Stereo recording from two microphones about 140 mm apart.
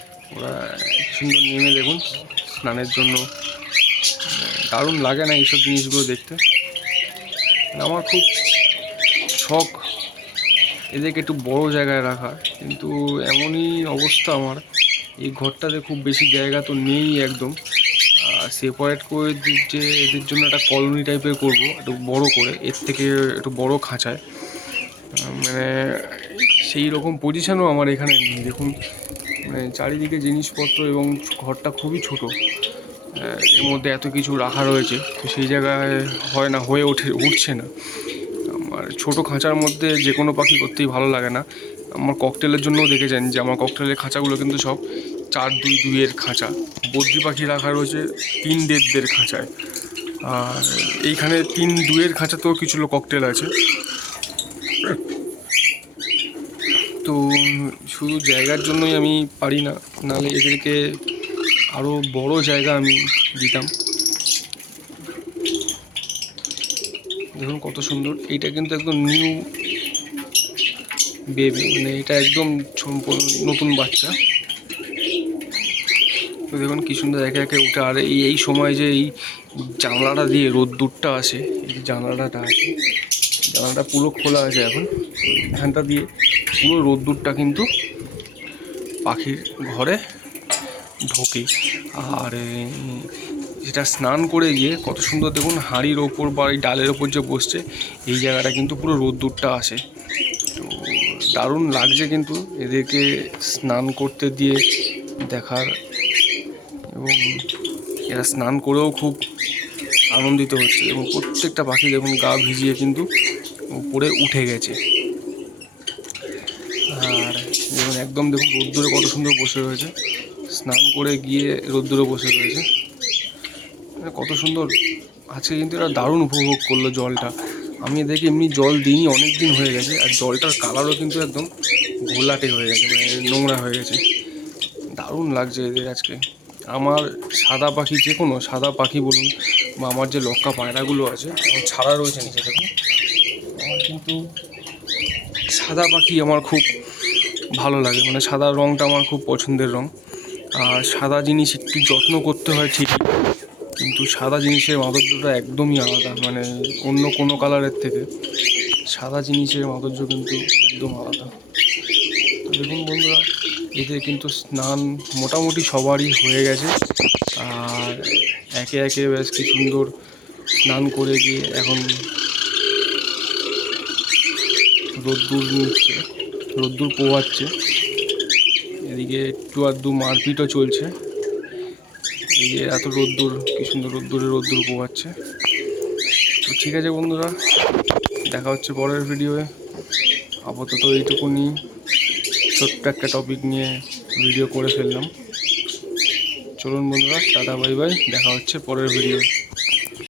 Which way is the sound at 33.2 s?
Centre (ahead or behind).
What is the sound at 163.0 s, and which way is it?
Speech, 15° left (ahead or behind).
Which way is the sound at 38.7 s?
10° left (ahead or behind).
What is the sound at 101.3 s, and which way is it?
Speech, 10° right (ahead or behind).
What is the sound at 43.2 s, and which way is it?
Speech, 5° left (ahead or behind).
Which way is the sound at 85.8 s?
55° left (ahead or behind).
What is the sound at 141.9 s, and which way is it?
Speech, 20° left (ahead or behind).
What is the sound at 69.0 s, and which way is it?
Speech, 10° left (ahead or behind).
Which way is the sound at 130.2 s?
5° left (ahead or behind).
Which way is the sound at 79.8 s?
20° left (ahead or behind).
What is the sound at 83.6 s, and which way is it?
Speech, 65° left (ahead or behind).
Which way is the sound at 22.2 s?
10° left (ahead or behind).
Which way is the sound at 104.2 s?
30° right (ahead or behind).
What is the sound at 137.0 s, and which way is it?
Speech, 20° right (ahead or behind).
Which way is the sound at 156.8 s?
10° left (ahead or behind).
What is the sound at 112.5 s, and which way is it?
Speech, 5° left (ahead or behind).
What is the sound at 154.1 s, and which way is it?
Speech, 10° left (ahead or behind).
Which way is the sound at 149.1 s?
15° left (ahead or behind).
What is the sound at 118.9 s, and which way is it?
Speech, 20° left (ahead or behind).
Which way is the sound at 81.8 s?
20° left (ahead or behind).